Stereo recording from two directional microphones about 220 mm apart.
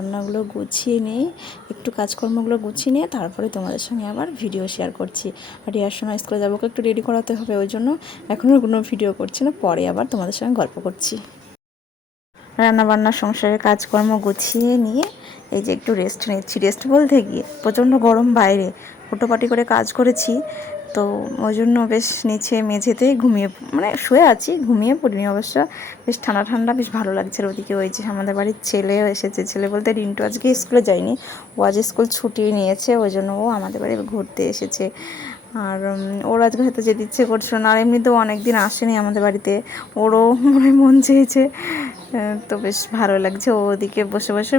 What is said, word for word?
রান্নাগুলো গুছিয়ে নিয়ে একটু কাজকর্মগুলো গুছিয়ে নিয়ে তারপরে তোমাদের সঙ্গে আবার ভিডিও শেয়ার করছি। আর রিয়ার সময় স্কুলে যাবো, একটু রেডি করাতে হবে, ওই জন্য এখনও কোনো ভিডিও করছি না, পরে আবার তোমাদের সঙ্গে গল্প করছি। রান্নাবান্না সংসারের কাজকর্ম গুছিয়ে নিয়ে এই যে একটু রেস্ট নিচ্ছি। রেস্ট বলতে গিয়ে প্রচণ্ড গরম বাইরে, হুটোপাটি করে কাজ করেছি, তো ওই জন্য বেশ নিচে মেঝেতেই ঘুমিয়ে মানে শুয়ে আছি, ঘুমিয়ে পড়িনি অবশ্য। বেশ ঠান্ডা ঠান্ডা, বেশ ভালো লাগছে। ওদিকে ওই যে আমাদের বাড়ির ছেলেও এসেছে। ছেলে বলতে রিন্টু আজকে স্কুলে যায়নি, ও আজ স্কুল ছুটি নিয়েছে, ওই জন্য ও আমাদের বাড়ি ঘুরতে এসেছে। আর ওর আজকে হয়তো যেতে ইচ্ছে করছিল না, আর এমনিতেও অনেক দিন আসেনি আমাদের বাড়িতে, ওরও মনে মন চেয়েছে, তো বেশ ভালো লাগছে। ও ওদিকে বসে বসে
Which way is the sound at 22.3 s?
10° left (ahead or behind).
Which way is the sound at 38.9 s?
25° left (ahead or behind).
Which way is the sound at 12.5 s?
20° left (ahead or behind).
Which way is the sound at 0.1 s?
20° left (ahead or behind).